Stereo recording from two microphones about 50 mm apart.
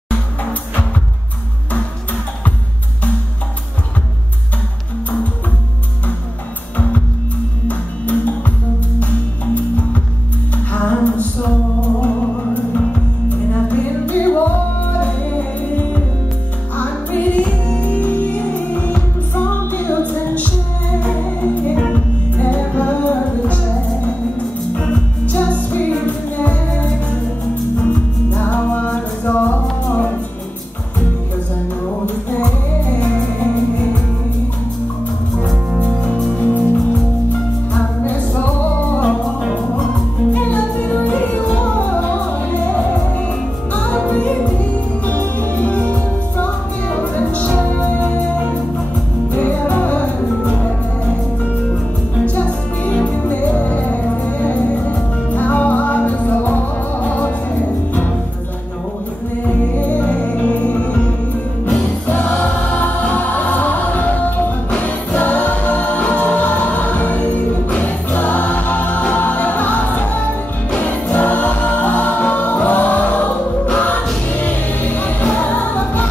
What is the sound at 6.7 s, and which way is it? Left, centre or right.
Music, left.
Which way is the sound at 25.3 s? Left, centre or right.
Left.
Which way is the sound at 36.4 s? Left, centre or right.
Left.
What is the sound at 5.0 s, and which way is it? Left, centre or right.
Music, left.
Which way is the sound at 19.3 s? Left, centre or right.
Left.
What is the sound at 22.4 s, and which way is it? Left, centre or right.
Music, left.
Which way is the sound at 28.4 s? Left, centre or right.
Left.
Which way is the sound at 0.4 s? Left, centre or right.
Left.